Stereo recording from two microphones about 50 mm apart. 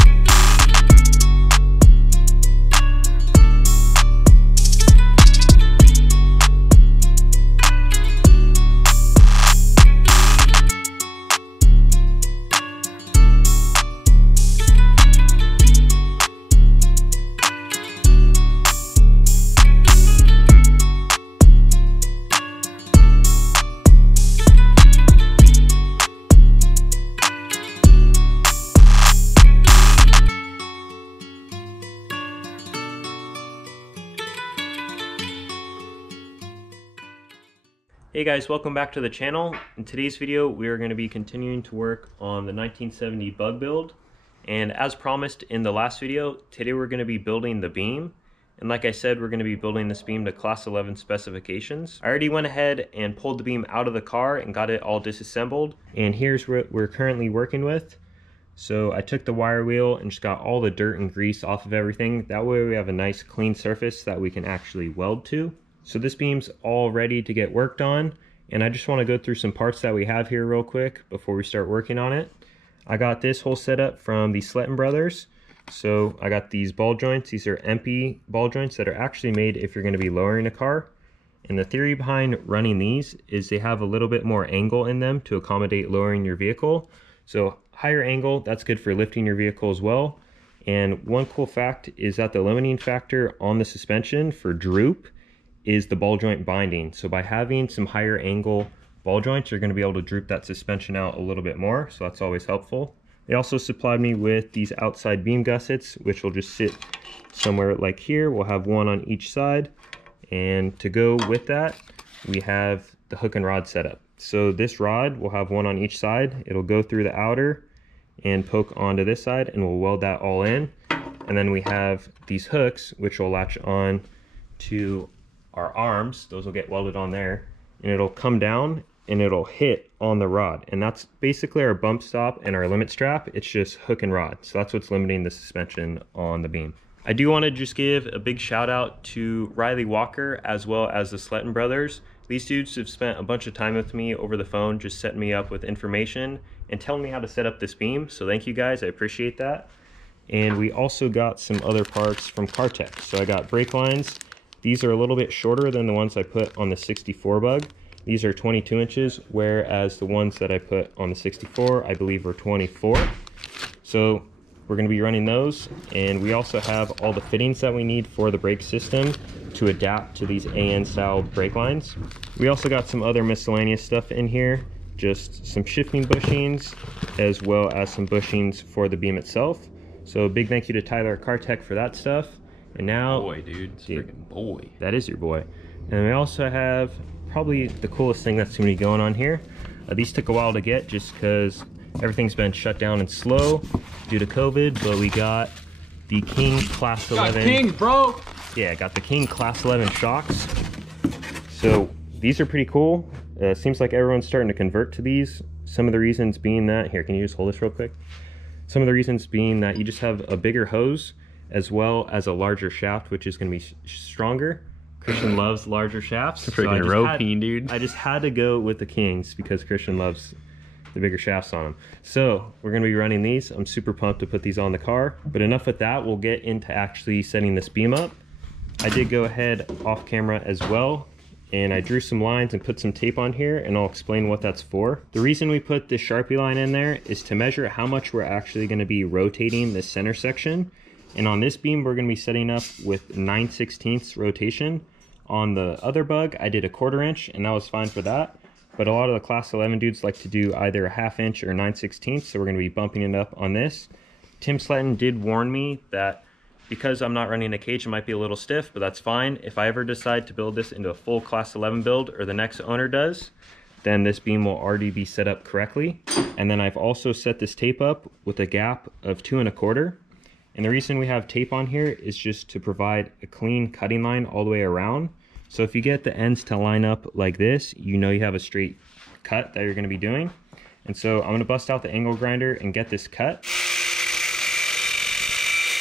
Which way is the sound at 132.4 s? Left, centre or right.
Centre.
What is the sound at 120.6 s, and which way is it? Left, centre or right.
Dishes, centre.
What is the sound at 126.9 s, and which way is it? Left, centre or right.
Speech, centre.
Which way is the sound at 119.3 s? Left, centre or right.
Left.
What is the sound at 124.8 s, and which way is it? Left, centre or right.
Speech, centre.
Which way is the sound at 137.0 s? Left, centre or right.
Centre.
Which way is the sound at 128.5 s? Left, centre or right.
Centre.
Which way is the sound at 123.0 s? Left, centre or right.
Left.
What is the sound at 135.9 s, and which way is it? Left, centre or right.
Speech, left.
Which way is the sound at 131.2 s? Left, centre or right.
Centre.